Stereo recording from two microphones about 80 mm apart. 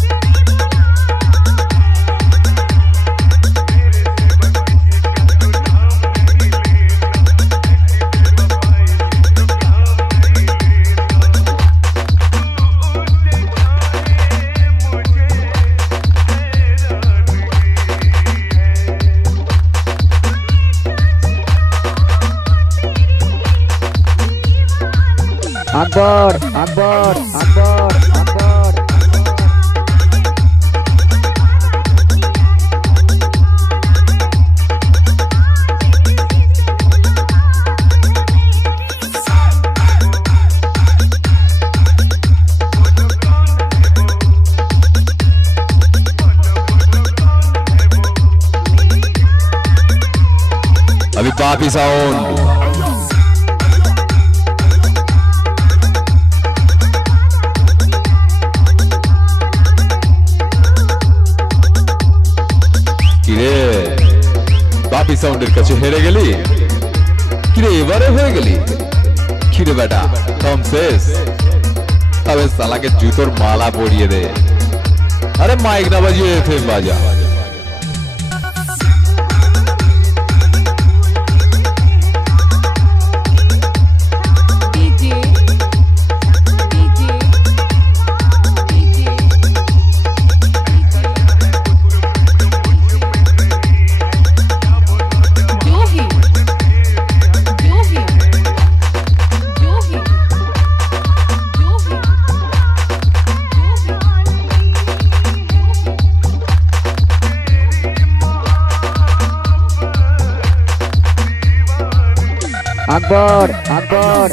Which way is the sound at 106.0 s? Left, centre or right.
Centre.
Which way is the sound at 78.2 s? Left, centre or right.
Centre.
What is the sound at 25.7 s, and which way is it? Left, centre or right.
Music, centre.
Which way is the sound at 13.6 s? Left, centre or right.
Centre.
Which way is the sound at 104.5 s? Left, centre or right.
Centre.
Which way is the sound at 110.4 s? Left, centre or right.
Centre.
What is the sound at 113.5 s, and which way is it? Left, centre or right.
Music, left.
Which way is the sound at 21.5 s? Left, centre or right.
Centre.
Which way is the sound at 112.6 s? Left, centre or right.
Centre.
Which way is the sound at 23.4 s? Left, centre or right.
Centre.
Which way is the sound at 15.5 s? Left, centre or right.
Centre.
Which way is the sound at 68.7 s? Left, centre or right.
Centre.